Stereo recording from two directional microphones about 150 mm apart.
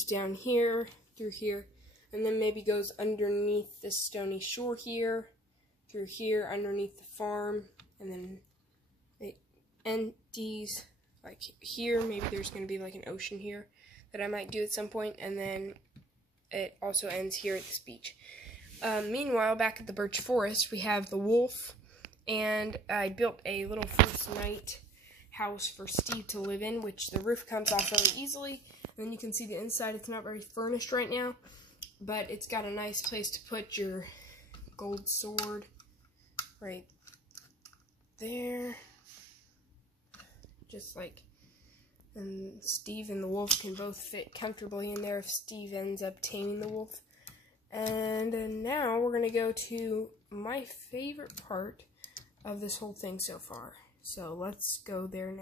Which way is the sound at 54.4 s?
25° left (ahead or behind).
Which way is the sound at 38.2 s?
15° left (ahead or behind).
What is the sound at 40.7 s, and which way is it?
Speech, 10° left (ahead or behind).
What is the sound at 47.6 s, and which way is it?
Speech, 25° left (ahead or behind).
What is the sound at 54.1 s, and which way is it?
Speech, 15° left (ahead or behind).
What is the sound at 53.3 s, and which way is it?
Speech, 30° left (ahead or behind).